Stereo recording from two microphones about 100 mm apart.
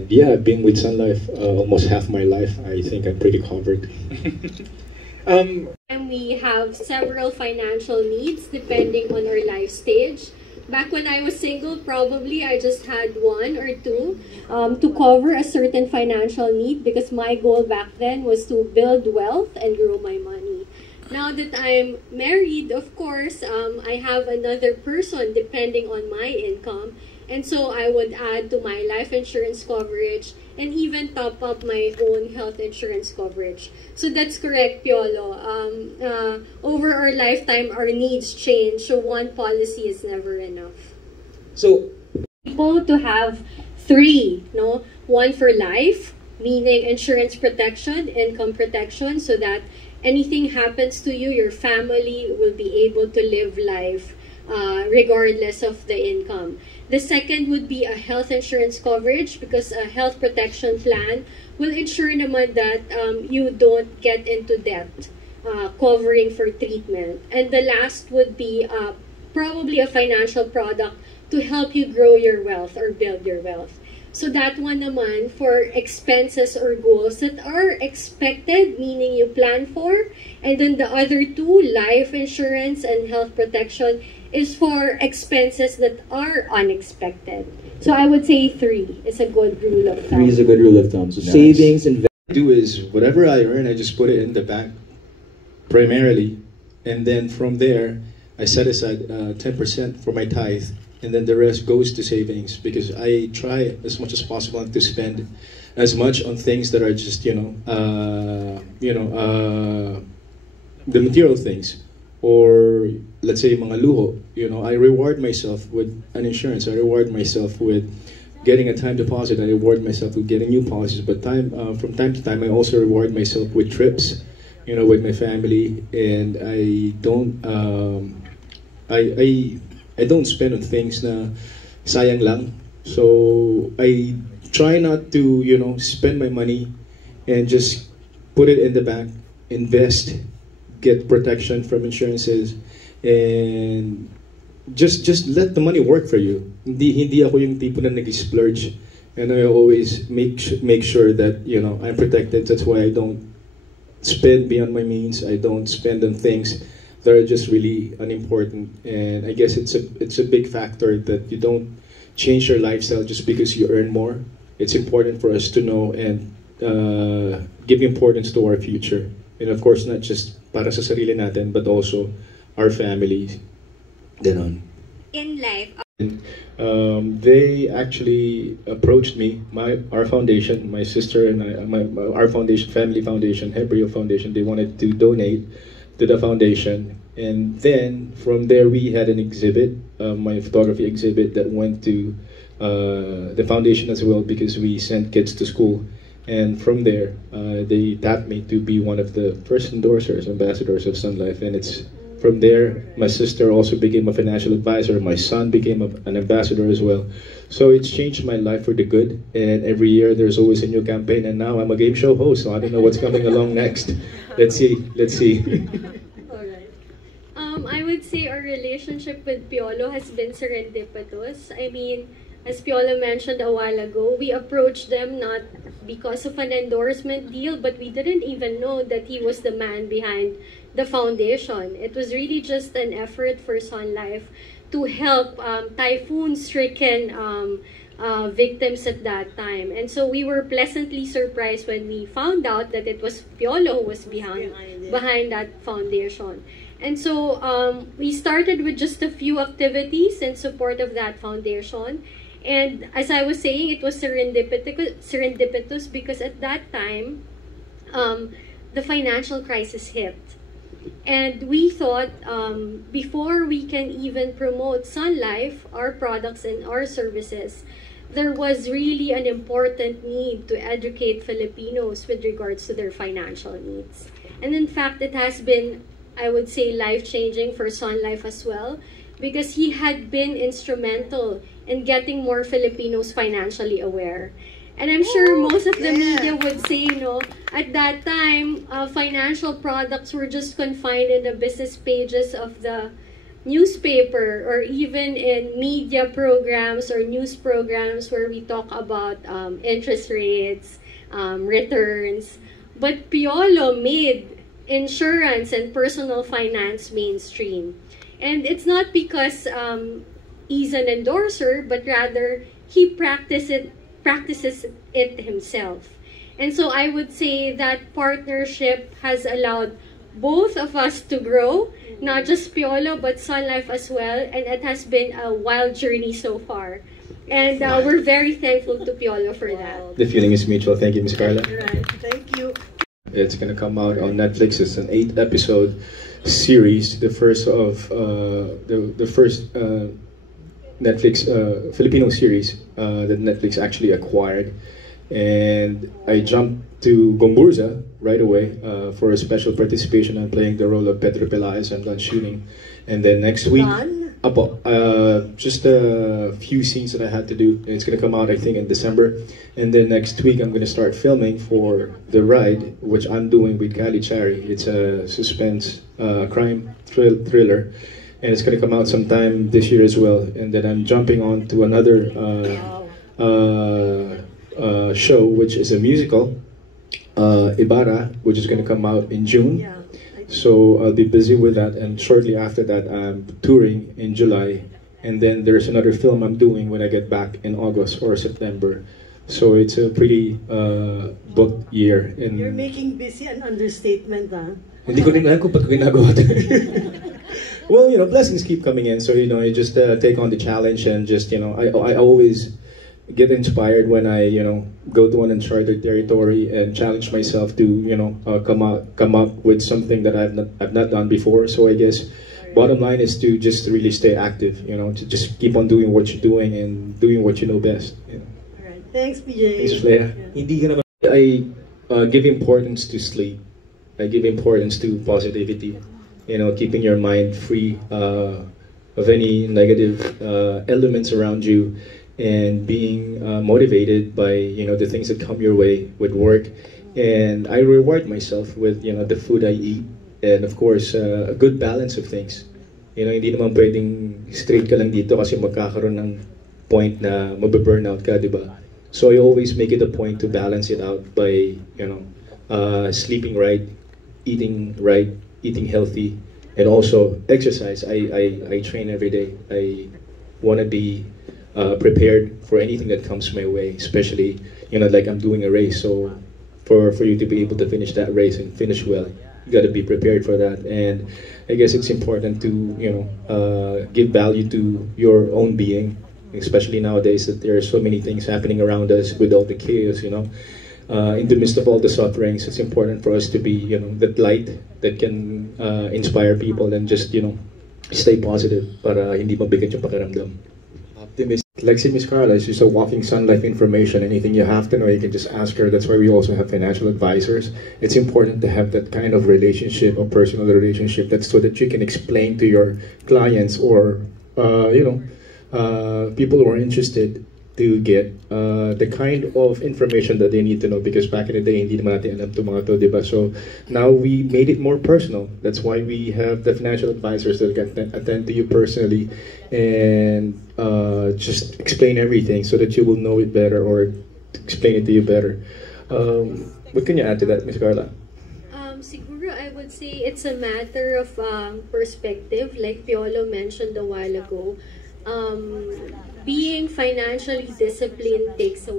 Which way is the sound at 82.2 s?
60° right (ahead or behind).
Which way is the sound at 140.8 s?
35° right (ahead or behind).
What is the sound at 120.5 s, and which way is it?
Speech, 35° right (ahead or behind).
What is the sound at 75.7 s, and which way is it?
A woman's voice, 65° right (ahead or behind).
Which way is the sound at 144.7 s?
35° right (ahead or behind).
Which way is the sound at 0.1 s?
60° right (ahead or behind).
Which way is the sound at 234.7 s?
40° right (ahead or behind).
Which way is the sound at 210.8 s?
40° right (ahead or behind).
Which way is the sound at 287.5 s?
40° right (ahead or behind).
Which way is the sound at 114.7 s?
30° right (ahead or behind).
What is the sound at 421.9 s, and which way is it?
Speech, 45° right (ahead or behind).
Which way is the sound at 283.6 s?
50° right (ahead or behind).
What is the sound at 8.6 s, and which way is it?
A man's voice, 55° right (ahead or behind).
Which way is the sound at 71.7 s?
60° right (ahead or behind).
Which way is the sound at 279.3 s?
55° right (ahead or behind).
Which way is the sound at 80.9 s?
80° right.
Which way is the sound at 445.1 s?
40° right (ahead or behind).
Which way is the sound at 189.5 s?
50° right (ahead or behind).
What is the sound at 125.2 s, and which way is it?
A man's voice, 35° right (ahead or behind).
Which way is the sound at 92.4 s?
45° right (ahead or behind).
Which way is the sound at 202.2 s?
35° right (ahead or behind).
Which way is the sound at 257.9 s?
35° right (ahead or behind).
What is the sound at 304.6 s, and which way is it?
A woman's voice, 40° right (ahead or behind).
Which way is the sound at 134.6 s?
35° right (ahead or behind).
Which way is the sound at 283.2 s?
35° right (ahead or behind).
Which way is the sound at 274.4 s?
50° right (ahead or behind).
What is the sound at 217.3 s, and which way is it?
A woman's voice, 45° right (ahead or behind).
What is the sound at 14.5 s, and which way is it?
A woman's voice, 80° right.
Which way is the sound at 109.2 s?
30° right (ahead or behind).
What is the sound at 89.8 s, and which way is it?
A woman's voice, 60° right (ahead or behind).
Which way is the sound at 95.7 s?
35° right (ahead or behind).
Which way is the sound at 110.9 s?
35° right (ahead or behind).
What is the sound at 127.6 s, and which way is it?
Speech, 45° right (ahead or behind).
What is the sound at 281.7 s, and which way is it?
A woman's voice, 45° right (ahead or behind).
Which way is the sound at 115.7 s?
40° right (ahead or behind).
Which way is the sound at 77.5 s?
55° right (ahead or behind).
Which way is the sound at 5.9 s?
65° right (ahead or behind).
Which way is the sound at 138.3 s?
30° right (ahead or behind).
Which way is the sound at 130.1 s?
30° right (ahead or behind).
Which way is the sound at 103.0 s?
30° right (ahead or behind).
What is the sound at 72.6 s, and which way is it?
A man's voice, 55° right (ahead or behind).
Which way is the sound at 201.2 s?
45° right (ahead or behind).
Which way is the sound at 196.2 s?
40° right (ahead or behind).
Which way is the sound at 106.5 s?
35° right (ahead or behind).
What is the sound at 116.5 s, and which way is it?
Speech, 30° right (ahead or behind).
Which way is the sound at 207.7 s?
35° right (ahead or behind).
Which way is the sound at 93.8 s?
40° right (ahead or behind).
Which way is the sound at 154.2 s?
35° right (ahead or behind).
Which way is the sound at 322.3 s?
45° right (ahead or behind).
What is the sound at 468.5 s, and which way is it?
Speech, 40° right (ahead or behind).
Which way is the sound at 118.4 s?
30° right (ahead or behind).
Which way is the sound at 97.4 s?
35° right (ahead or behind).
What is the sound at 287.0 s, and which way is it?
Speech, 50° right (ahead or behind).